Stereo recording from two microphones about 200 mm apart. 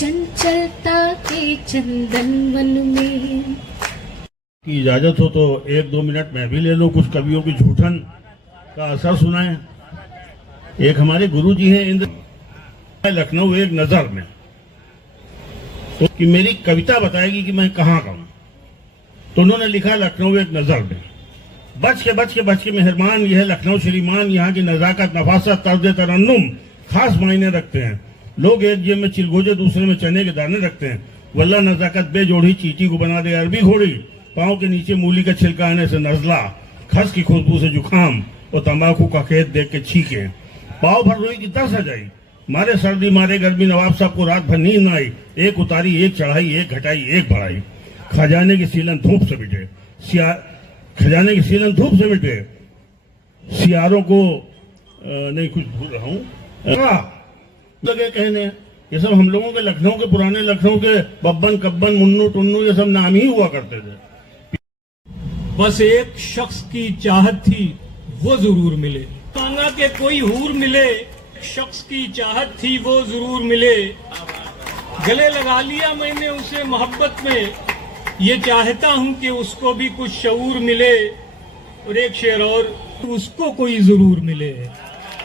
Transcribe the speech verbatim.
चंचलता के चंदन वन में। की इजाजत हो तो एक दो मिनट मैं भी ले लूं, कुछ कवियों की झूठन का असर सुनाएं। एक हमारे गुरु जी हैं इंद्र, लखनऊ एक नजर में, तो कि मेरी कविता बताएगी कि मैं कहाँ का हूं, तो उन्होंने लिखा लखनऊ एक नजर में। बच के बच के बच के मेहरबान यह लखनऊ श्रीमान, यहाँ की नजाकत नफासत तर्ज तरन्नुम खास मायने रखते हैं। लोग एक जेब में चिलगोजे दूसरे में चने के दाने रखते हैं। वल्ला नजाकत बेजोड़ी चींटी को बना दे अरबी घोड़ी। पाँव के नीचे मूली का छिलका आने से नजला, खस की खुशबू से जुकाम और तंबाकू का खेत देख के छीके। पाव भर रोई की दस आ जाई, मारे सर्दी मारे गर्मी नवाब साहब को रात भर नींद न आई। एक उतारी एक चढ़ाई, एक घटाई एक बढ़ाई। खजाने की सीलन धूप से मिटे, खजाने की सीलन धूप से मिटे। सियारों को आ, नहीं कुछ भूल रहा हूँ लगे कहने। ये सब हम लोगों के लखनऊ के पुराने लखनऊ के बब्बन कब्बन मुन्नू टुन्नू ये सब नाम ही हुआ करते थे। बस एक शख्स की चाहत थी वो जरूर मिले, मांगा के कोई हूर मिले। शख्स की चाहत थी वो जरूर मिले, गले लगा लिया मैंने उसे मोहब्बत में। ये चाहता हूं कि उसको भी कुछ शऊर मिले। और एक शेर और, उसको कोई जरूर मिले।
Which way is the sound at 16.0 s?
65° left (ahead or behind).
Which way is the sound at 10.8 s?
90° left.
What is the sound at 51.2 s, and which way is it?
A man's voice, 75° left (ahead or behind).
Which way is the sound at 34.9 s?
75° left (ahead or behind).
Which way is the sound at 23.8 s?
65° left (ahead or behind).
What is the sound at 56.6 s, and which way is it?
A man's voice, 65° left (ahead or behind).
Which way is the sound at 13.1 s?
75° left (ahead or behind).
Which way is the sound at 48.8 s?
65° left (ahead or behind).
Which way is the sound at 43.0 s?
75° left (ahead or behind).